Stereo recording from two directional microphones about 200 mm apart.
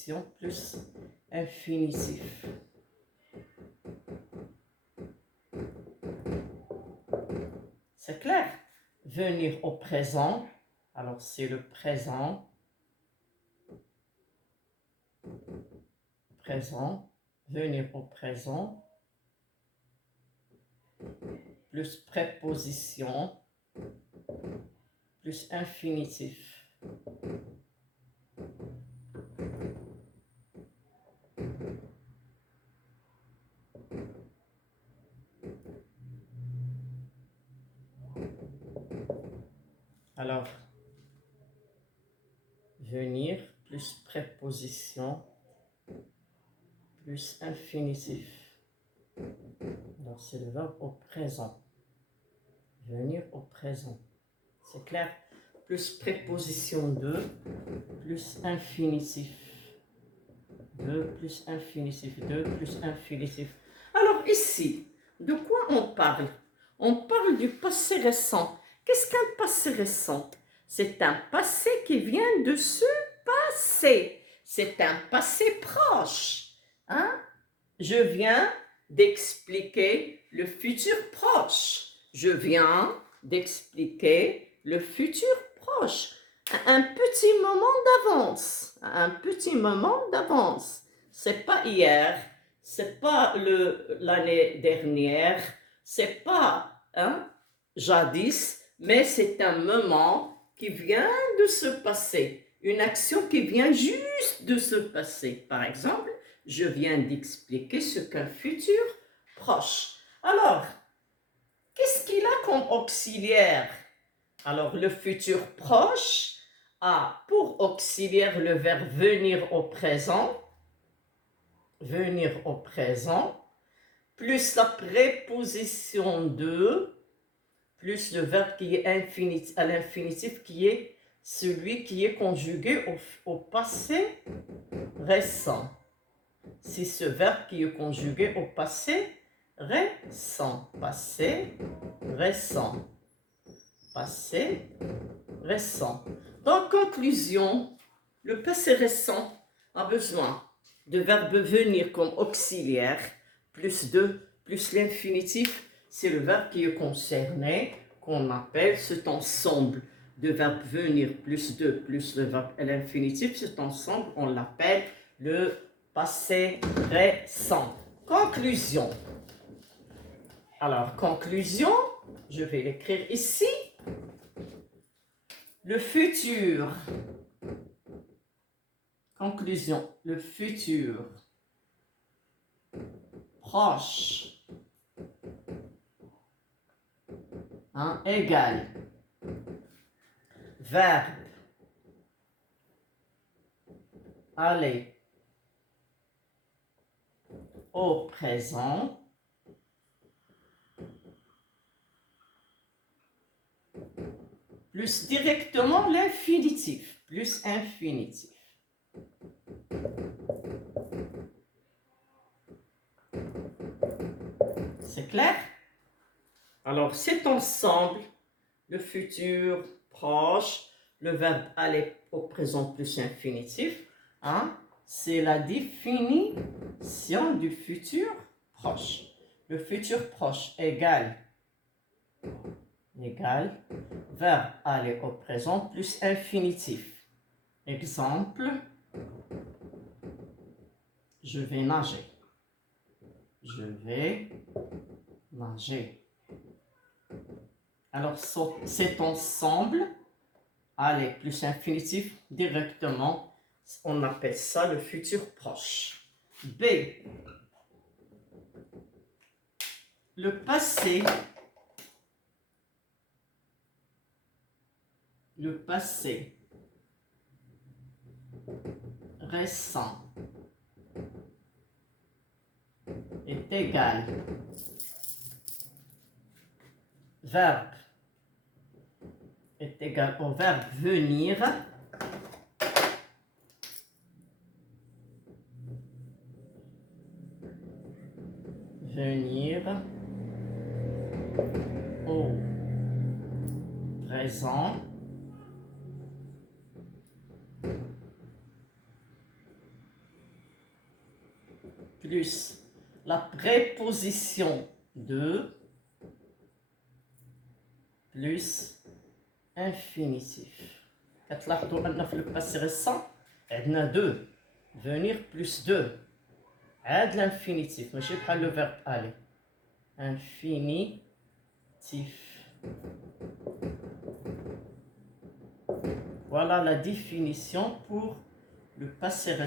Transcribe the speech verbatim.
plus infinitif. C'est clair? Venir au présent. Alors, c'est le présent. Présent. Venir au présent. Plus préposition. Plus infinitif. Alors, venir plus préposition plus infinitif. Donc, c'est le verbe au présent. Venir au présent. C'est clair? Plus préposition de, plus infinitif. De plus infinitif. De plus infinitif. Alors, ici, de quoi on parle? On parle du passé récent. Qu'est-ce qu'un passé récent? C'est un passé qui vient de se passer. C'est un passé proche. Hein? Je viens d'expliquer le futur proche. Je viens d'expliquer le futur proche. Un petit moment d'avance. Un petit moment d'avance. C'est pas hier. C'est pas le, l'année dernière. C'est pas hein, jadis. Mais c'est un moment qui vient de se passer, une action qui vient juste de se passer. Par exemple, je viens d'expliquer ce qu'un futur proche. Alors, qu'est-ce qu'il a comme auxiliaire? Alors, le futur proche a pour auxiliaire le verbe venir au présent, venir au présent, plus la préposition de, plus le verbe qui est infinitif, à l'infinitif, qui est celui qui est conjugué au, au passé récent. C'est ce verbe qui est conjugué au passé récent. Passé récent. Passé récent. Donc, conclusion, le passé récent a besoin de verbe venir comme auxiliaire, plus de, plus l'infinitif. C'est le verbe qui est concerné, qu'on appelle cet ensemble de verbes venir plus de, plus le verbe à l'infinitif. Cet ensemble, on l'appelle le passé récent. Conclusion. Alors, conclusion, je vais l'écrire ici. Le futur Conclusion, le futur. Proche. Hein, égal. Verbe. Aller. Au présent. Plus directement l'infinitif. Plus infinitif. C'est clair? Alors, cet ensemble, le futur proche, le verbe aller au présent plus infinitif, hein, c'est la définition du futur proche. Le futur proche égale, égale, verbe aller au présent plus infinitif. Exemple, je vais nager. Je vais nager. Alors, cet ensemble, aller plus infinitif, directement, on appelle ça le futur proche. B. Le passé. Le passé. Récent. Est égal. Verbe est égal au verbe venir venir au présent plus la préposition de plus infinitif. كتلاحظوا أن في الباسي ريسون عندنا دو venir plus deux. عاد l'infinitif ماشي بحال لو verbe aller. Infinitif. Voilà la définition pour le passé récent.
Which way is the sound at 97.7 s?
30° left (ahead or behind).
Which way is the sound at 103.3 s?
55° left (ahead or behind).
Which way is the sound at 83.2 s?
25° left (ahead or behind).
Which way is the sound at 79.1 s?
55° left (ahead or behind).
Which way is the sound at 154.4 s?
40° left (ahead or behind).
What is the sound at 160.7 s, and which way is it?
Speech, 60° left (ahead or behind).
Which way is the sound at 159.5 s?
60° left (ahead or behind).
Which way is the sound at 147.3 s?
55° left (ahead or behind).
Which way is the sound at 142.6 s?
30° left (ahead or behind).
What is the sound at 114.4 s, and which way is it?
Speech, 35° left (ahead or behind).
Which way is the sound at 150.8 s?
35° left (ahead or behind).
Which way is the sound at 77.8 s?
30° left (ahead or behind).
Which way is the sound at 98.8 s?
55° left (ahead or behind).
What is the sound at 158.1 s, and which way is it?
Speech, 40° left (ahead or behind).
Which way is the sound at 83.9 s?
40° left (ahead or behind).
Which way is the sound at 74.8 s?
55° left (ahead or behind).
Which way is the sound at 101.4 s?
45° left (ahead or behind).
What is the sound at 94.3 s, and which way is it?
Speech, 35° left (ahead or behind).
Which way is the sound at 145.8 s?
30° left (ahead or behind).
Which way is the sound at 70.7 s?
10° left (ahead or behind).